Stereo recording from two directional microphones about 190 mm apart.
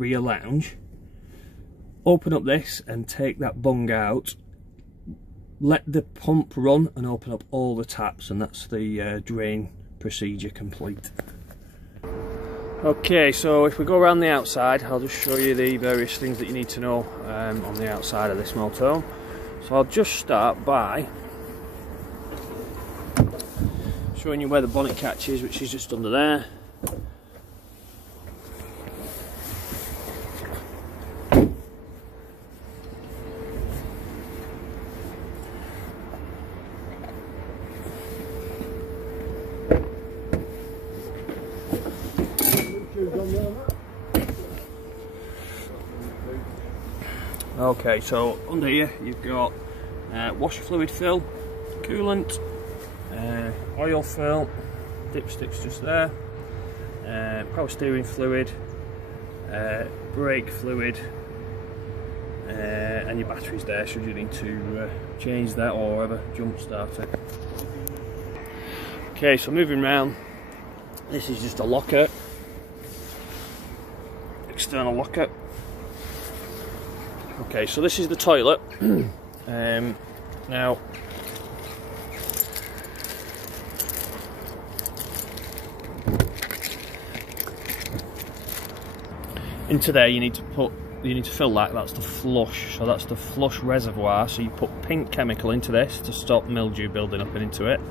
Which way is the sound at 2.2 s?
40° left (ahead or behind).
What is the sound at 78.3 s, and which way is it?
Speech, centre (ahead or behind).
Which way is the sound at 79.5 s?
15° right (ahead or behind).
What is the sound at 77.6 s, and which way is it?
Speech, 5° right (ahead or behind).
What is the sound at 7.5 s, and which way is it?
Speech, 35° left (ahead or behind).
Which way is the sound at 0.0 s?
40° left (ahead or behind).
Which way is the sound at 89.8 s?
5° right (ahead or behind).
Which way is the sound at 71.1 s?
10° right (ahead or behind).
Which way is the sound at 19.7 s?
5° right (ahead or behind).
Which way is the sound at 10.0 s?
5° left (ahead or behind).